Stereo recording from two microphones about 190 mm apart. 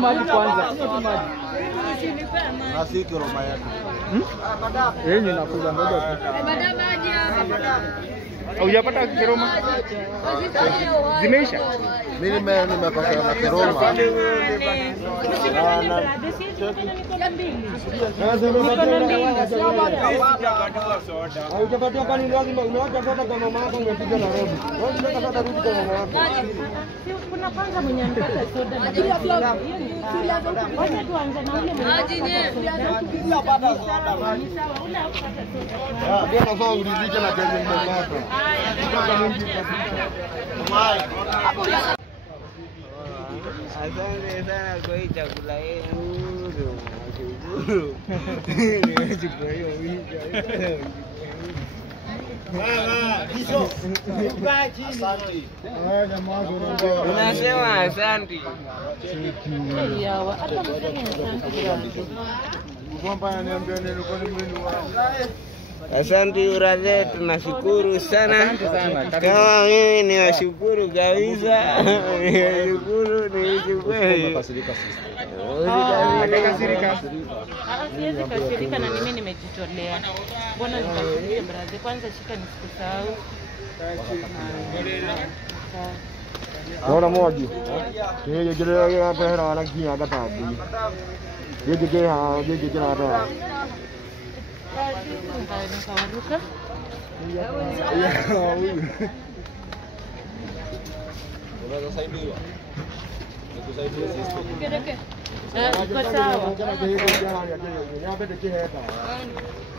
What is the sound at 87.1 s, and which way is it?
Speech, 5° left (ahead or behind).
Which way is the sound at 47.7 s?
Centre (ahead or behind).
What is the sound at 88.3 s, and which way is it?
Speech, centre (ahead or behind).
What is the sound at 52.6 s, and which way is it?
Speech, 40° left (ahead or behind).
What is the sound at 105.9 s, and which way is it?
Speech, 15° right (ahead or behind).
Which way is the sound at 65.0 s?
50° left (ahead or behind).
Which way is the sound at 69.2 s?
45° left (ahead or behind).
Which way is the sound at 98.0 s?
60° left (ahead or behind).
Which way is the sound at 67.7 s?
50° left (ahead or behind).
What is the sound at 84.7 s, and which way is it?
Speech, 60° left (ahead or behind).